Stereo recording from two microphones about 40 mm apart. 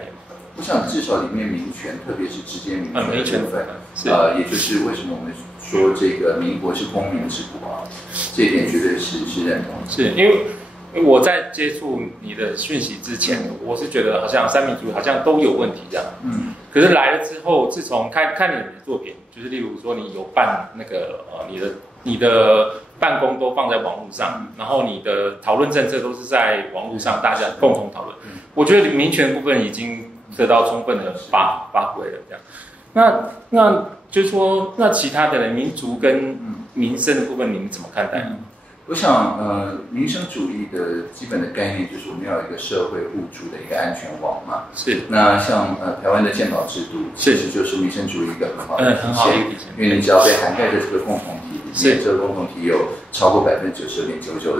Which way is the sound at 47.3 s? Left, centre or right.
Right.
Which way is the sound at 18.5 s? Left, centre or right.
Right.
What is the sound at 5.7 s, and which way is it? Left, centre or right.
Speech, right.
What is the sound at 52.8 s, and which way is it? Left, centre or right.
Speech, left.